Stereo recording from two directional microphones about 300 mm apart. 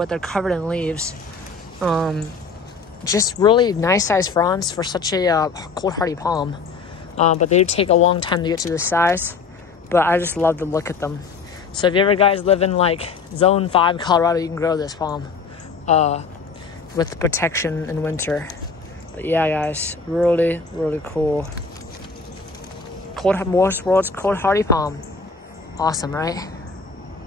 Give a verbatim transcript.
but they're covered in leaves. Um, just really nice size fronds for such a uh, cold hardy palm. Um, but they do take a long time to get to this size, but I just love to look at them. So if you ever guys live in like zone five Colorado, you can grow this palm uh, with protection in winter. But yeah, guys, really, really cool. Cold, world's cold hardy palm. Awesome, right?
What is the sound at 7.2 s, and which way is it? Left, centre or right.
Speech, left.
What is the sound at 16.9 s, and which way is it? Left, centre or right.
Speech, centre.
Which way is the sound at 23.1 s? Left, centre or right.
Centre.